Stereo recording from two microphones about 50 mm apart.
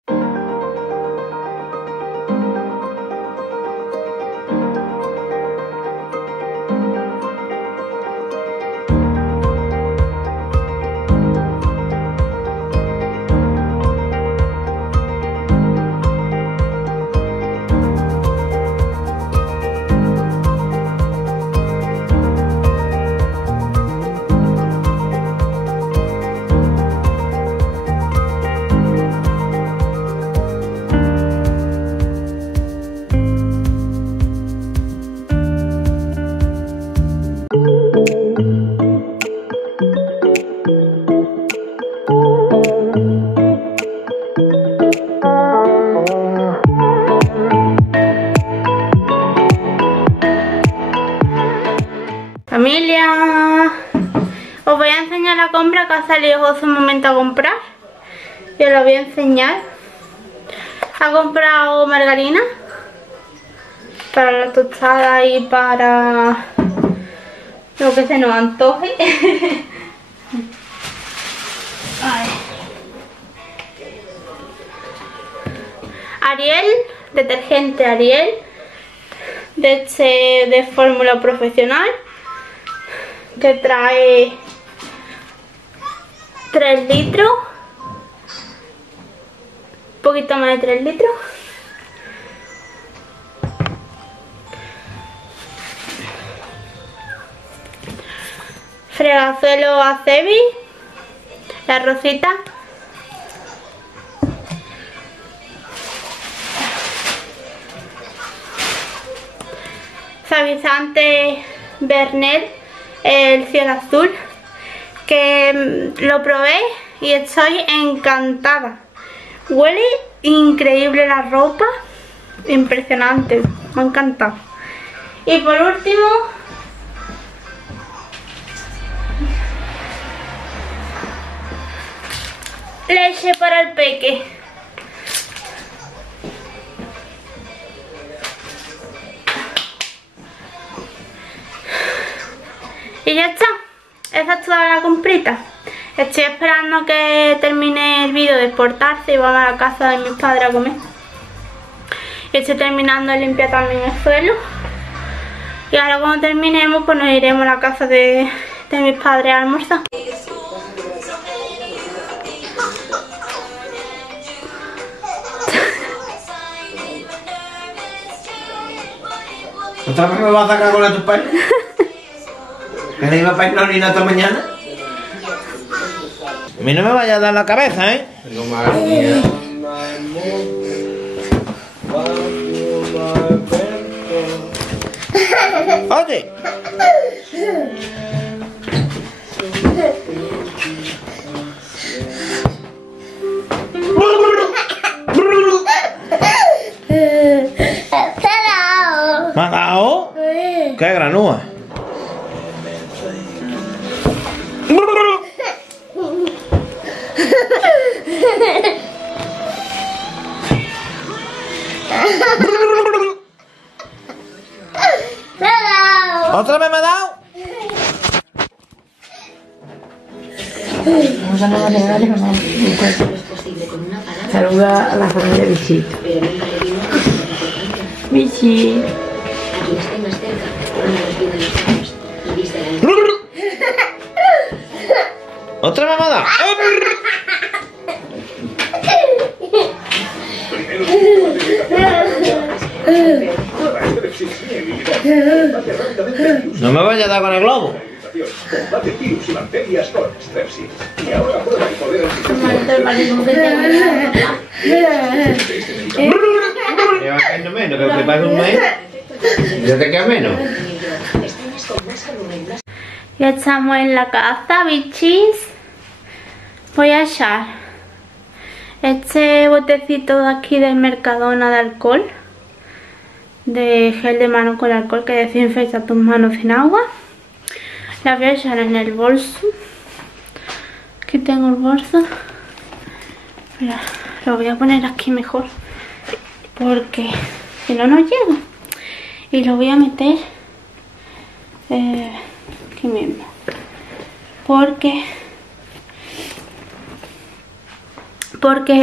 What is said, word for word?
Familia, os voy a enseñar la compra que ha salido hace un momento a comprar. Yo os la voy a enseñar. Ha comprado margarina para la tostada y para lo que se nos antoje. Ay. Ariel, detergente Ariel de, este, de fórmula profesional, que trae tres litros, un poquito más de tres litros. Fregazuelo Acebi, la rosita. Suavizante Bernel, el cielo azul, que lo probé y estoy encantada. Huele increíble la ropa, impresionante, me ha encantado. Y por último, leche para el peque. Y ya está, esa es toda la comprita. Estoy esperando que termine el vídeo de exportarse y vamos a la casa de mis padres a comer. Y estoy terminando de limpiar también el suelo. Y ahora cuando terminemos pues nos iremos a la casa de, de mis padres a almorzar. ¿Otra vez me vas a sacar con a tus padres? ¿Que le iba a peinar ni nada esta mañana? A mí no me vaya a dar la cabeza, ¿eh? No, madre mía. Oye. ¿Me ha dado? ¡Qué granúa! ¿Otra vez me ha dado? Vamos a no darle mamá. Saluda a la familia Bichito. Bichi. ¿Otra vez me ha dado? No me vaya a dar con el globo. Ya estamos en la casa, bichis. Voy a echar este botecito de aquí del Mercadona de alcohol, de gel de mano con alcohol que desinfecta tus manos sin agua. La voy a echar en el bolso. Aquí tengo el bolso. Mira, lo voy a poner aquí mejor, porque si no, no llego. Y lo voy a meter eh, aquí mismo, porque porque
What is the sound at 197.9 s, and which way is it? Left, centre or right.
Child singing, centre.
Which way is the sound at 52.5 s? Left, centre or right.
Centre.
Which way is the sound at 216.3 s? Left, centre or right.
Left.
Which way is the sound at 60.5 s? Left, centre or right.
Centre.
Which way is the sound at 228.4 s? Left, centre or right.
Centre.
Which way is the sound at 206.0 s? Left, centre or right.
Centre.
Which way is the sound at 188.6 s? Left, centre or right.
Centre.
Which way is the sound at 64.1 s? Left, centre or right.
Centre.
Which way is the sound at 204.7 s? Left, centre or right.
Centre.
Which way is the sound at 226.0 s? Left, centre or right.
Centre.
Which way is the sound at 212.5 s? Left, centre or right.
Centre.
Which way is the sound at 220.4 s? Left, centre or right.
Centre.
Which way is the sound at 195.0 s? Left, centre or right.
Centre.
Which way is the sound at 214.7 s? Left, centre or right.
Centre.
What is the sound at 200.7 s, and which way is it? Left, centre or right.
Speech, centre.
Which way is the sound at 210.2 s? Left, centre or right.
Centre.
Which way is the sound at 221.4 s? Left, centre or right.
Centre.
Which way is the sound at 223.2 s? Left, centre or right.
Centre.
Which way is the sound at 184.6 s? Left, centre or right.
Centre.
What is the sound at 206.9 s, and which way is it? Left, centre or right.
Laughter, centre.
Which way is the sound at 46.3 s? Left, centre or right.
Centre.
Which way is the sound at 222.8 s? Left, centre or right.
Centre.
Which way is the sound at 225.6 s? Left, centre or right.
Centre.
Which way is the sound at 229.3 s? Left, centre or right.
Centre.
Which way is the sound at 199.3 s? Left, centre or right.
Centre.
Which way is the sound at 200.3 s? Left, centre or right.
Centre.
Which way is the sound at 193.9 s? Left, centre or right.
Centre.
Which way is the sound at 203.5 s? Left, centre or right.
Centre.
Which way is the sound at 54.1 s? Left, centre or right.
Left.